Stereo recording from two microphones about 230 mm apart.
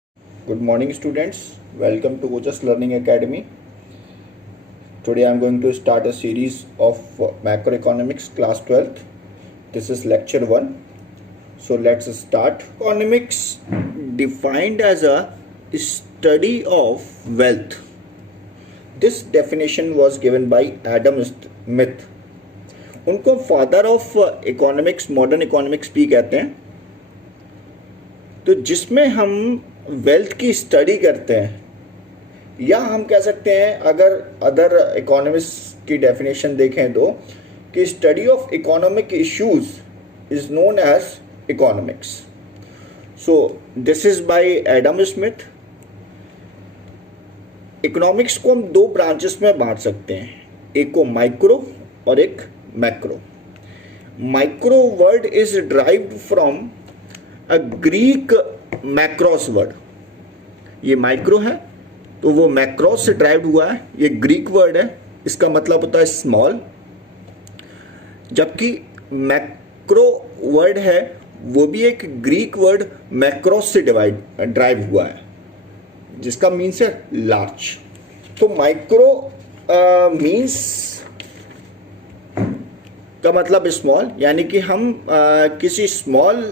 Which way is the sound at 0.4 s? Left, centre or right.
Right.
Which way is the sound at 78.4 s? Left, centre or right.
Right.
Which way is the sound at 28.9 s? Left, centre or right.
Right.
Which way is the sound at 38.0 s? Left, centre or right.
Right.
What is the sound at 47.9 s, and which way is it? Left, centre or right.
A man's voice, right.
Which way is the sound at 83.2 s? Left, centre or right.
Right.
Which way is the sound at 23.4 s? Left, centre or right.
Right.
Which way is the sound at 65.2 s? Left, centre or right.
Right.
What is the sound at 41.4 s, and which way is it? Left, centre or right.
Speech, right.